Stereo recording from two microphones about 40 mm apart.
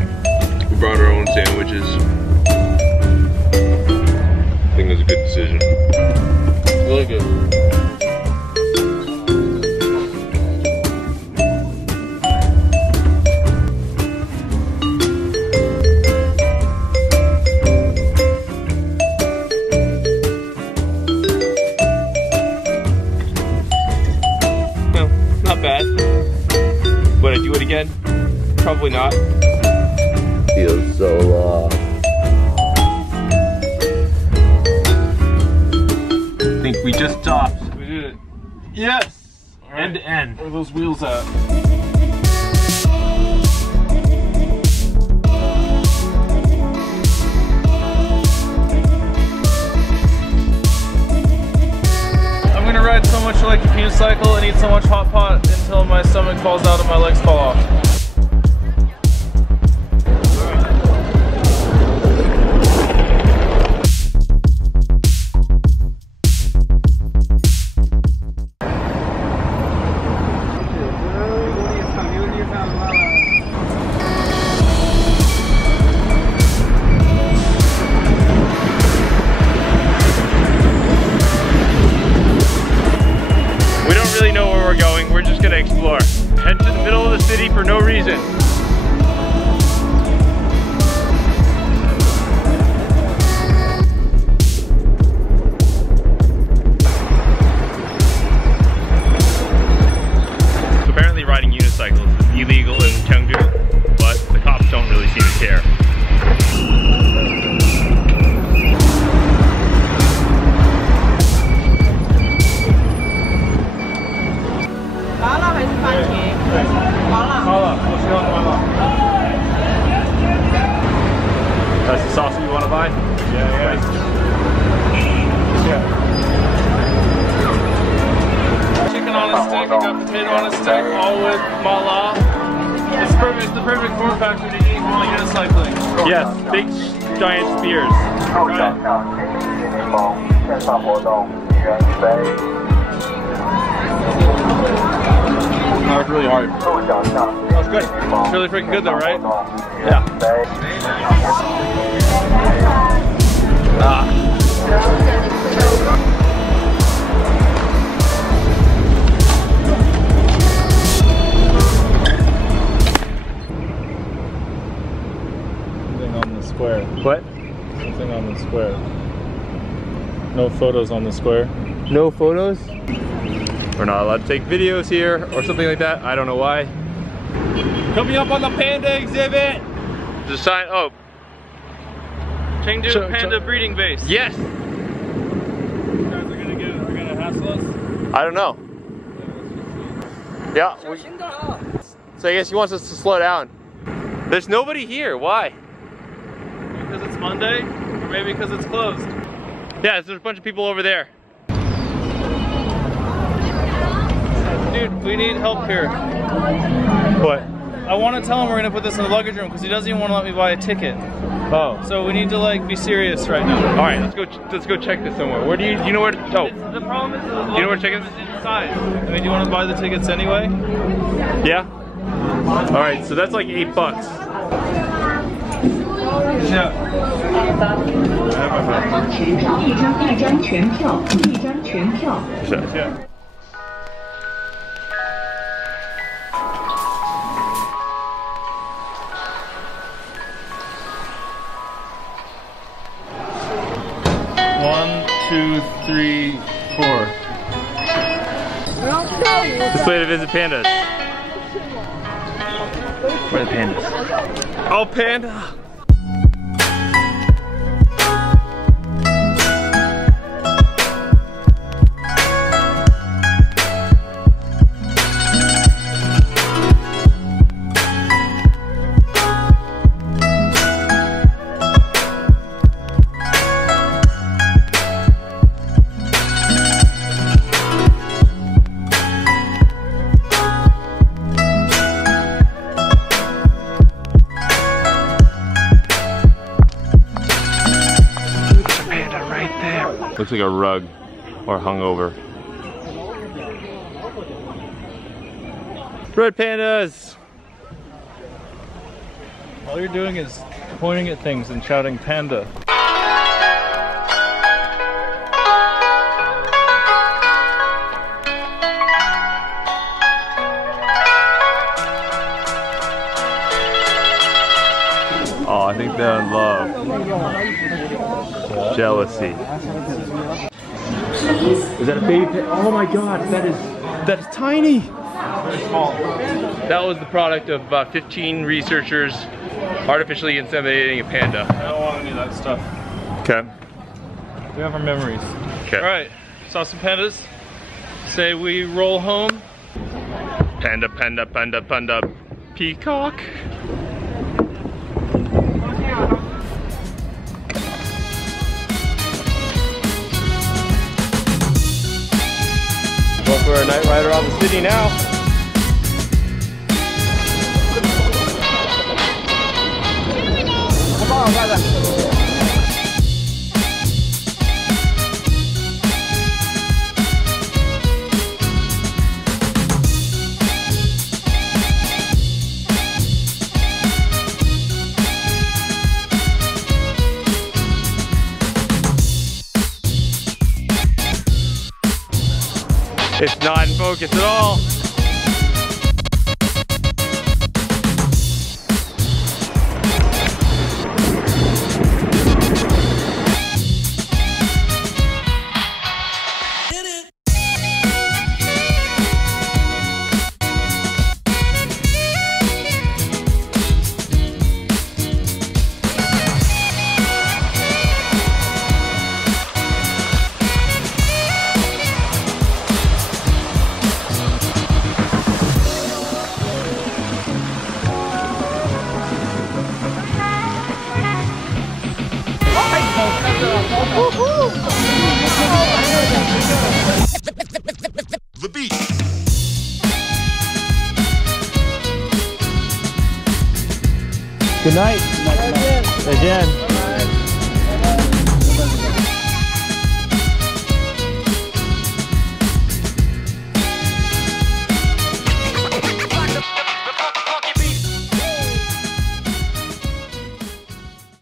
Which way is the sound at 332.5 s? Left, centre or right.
Centre.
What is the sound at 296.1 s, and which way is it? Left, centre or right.
Speech, centre.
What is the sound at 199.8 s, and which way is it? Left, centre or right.
Speech, centre.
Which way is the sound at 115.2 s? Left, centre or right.
Centre.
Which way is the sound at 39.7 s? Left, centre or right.
Centre.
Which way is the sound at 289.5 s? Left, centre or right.
Centre.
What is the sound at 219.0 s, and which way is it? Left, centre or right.
Speech, right.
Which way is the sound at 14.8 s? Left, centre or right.
Centre.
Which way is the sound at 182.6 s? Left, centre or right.
Right.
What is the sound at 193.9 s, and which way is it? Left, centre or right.
Speech, centre.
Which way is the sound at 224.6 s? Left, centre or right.
Centre.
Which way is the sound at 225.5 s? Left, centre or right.
Right.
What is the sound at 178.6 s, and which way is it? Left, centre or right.
Speech, centre.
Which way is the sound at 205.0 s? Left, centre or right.
Left.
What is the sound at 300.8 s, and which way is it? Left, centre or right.
Speech, left.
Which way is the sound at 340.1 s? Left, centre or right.
Right.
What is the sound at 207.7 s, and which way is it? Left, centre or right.
Speech, left.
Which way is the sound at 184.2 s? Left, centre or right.
Centre.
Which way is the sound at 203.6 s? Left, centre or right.
Centre.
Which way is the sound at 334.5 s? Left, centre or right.
Right.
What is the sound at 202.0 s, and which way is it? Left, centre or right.
Vehicle, centre.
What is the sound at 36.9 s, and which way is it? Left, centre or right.
Speech, right.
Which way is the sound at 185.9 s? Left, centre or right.
Right.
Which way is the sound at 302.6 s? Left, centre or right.
Centre.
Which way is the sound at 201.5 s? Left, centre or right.
Right.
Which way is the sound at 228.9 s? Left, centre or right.
Centre.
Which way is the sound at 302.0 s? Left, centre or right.
Left.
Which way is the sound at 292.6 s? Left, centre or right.
Left.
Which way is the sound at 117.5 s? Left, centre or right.
Centre.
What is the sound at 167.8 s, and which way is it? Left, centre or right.
Speech, centre.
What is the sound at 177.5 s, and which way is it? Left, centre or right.
Vehicle, right.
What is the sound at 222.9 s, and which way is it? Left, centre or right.
Speech, centre.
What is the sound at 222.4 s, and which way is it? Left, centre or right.
Speech, left.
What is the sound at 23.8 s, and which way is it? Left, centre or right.
Music, centre.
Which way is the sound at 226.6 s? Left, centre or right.
Centre.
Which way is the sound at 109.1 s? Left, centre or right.
Centre.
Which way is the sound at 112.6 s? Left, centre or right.
Right.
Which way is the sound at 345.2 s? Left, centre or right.
Right.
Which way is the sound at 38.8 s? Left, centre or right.
Right.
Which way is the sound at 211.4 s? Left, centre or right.
Centre.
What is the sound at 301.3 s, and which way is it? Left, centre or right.
Speech, centre.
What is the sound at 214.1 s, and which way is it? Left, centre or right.
Speech, centre.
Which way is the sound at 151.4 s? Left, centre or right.
Centre.